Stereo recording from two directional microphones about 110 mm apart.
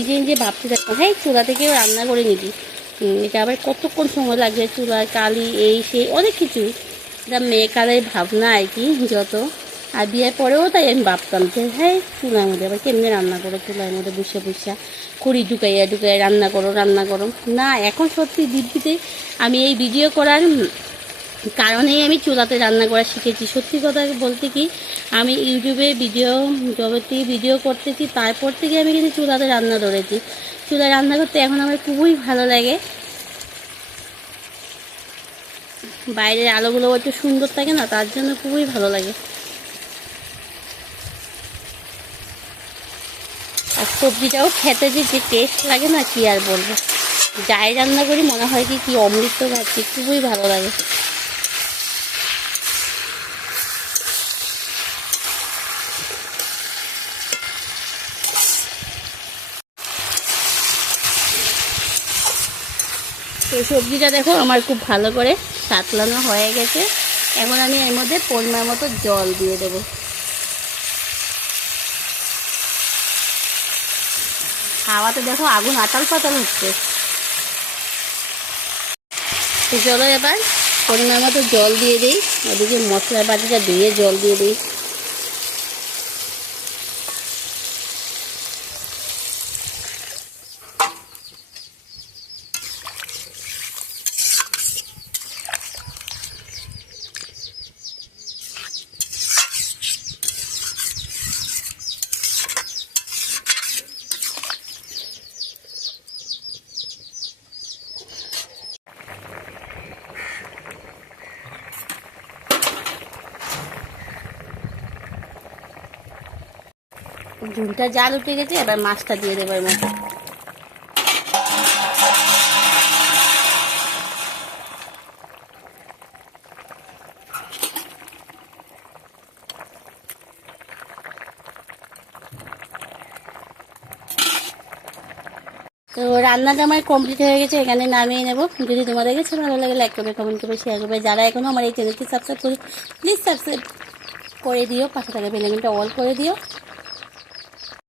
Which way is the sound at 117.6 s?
25° right (ahead or behind).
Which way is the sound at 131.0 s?
25° right (ahead or behind).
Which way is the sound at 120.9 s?
90° right.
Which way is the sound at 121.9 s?
65° right (ahead or behind).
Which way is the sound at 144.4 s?
20° right (ahead or behind).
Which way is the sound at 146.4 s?
5° right (ahead or behind).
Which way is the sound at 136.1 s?
50° right (ahead or behind).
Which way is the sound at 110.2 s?
10° right (ahead or behind).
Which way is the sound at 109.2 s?
5° right (ahead or behind).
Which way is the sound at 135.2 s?
15° right (ahead or behind).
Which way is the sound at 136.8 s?
5° right (ahead or behind).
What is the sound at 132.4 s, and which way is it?
Run, 20° right (ahead or behind).